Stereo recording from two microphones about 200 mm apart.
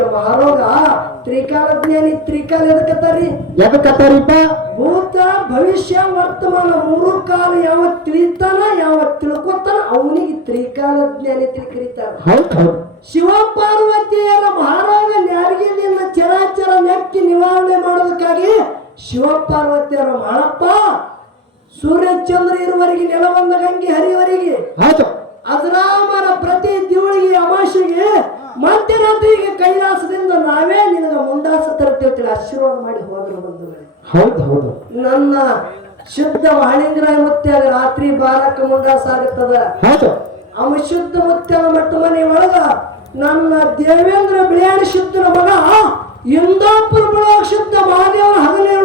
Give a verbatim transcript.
ಮಹಾರೋಗ ತ್ರಿಕಾಲಜ್ಞಾನಿ ತ್ರಿಕಾಲ ಎದಕತ್ತಾರಿ ಎದಕತ್ತಾರಿಪ್ಪ ಭೂತ ಭವಿಷ್ಯ ವರ್ತಮಾನ ಮೂರು ಕಾಲ ಯಾವ ತಿಳಿತಾನ ಯಾವ ತಿಳ್ಕೊತಾನ ಅವನಿಗೆ ತ್ರಿಕಾಲಜ್ಞಾನಿ ತಿಳ್ಕರಿತಾರ ಹೌದು ಶಿವ ಪಾರ್ವತಿಯರ ಮಹಾರೋಗ ನ್ಯಾರಿಗೆಯಿಂದ ಚರಾಚರ ವ್ಯಕ್ತಿ ನಿವಾರಣೆ ಮಾಡೋದಕ್ಕಾಗಿ ಶಿವ ಪಾರ್ವತಿಯರ ಮಾಡಪ್ಪ ಸೂರ್ಯ ಚಂದ್ರ ಇರುವವರೆಗೆ ನೆಲವಂದ ಗಂಗೆ ಹರಿಯವರೆಗೆ ಅಜರಾಮರ ಪ್ರತಿ ದಿವಳಿಗೆ ಅಮಾಶೆಗೆ ಮಧ್ಯರಾತ್ರಿಗೆ ಕೈಲಾಸದಿಂದ ನಾವೇ ನಿನಗ ಮುಂದಾಸ ತರ್ತೇವೆ ಆಶೀರ್ವಾದ ಮಾಡಿ ಹೋದ್ರು ಬಂಧುಗಳೇ ಹೌದು ಹೌದು ನನ್ನ ಶುದ್ಧ ವಾಣಿಂಗರಾಯ ಮುತ್ಯಾಗ ರಾತ್ರಿ ಬಾರಕ್ಕೆ ಮುಂದಾಸ ಆಗುತ್ತದ ಅವ ಶುದ್ಧ ಮುತ್ಯಾಗ ಮಟ್ಟ ಮನೆ ಒಳಗ ನನ್ನ ದೇವೇಂದ್ರ ಬಿಳಿಯಾಡಿ ಶುದ್ಧನ ಮಗ ಇಂದಾಪುರ ಶುದ್ಧ ಮಹಾದೇವನ ಹಗಲೇ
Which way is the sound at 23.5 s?
55° right (ahead or behind).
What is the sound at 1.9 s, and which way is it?
A woman's voice, 55° right (ahead or behind).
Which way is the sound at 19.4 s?
55° right (ahead or behind).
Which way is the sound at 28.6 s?
55° right (ahead or behind).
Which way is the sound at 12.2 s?
55° right (ahead or behind).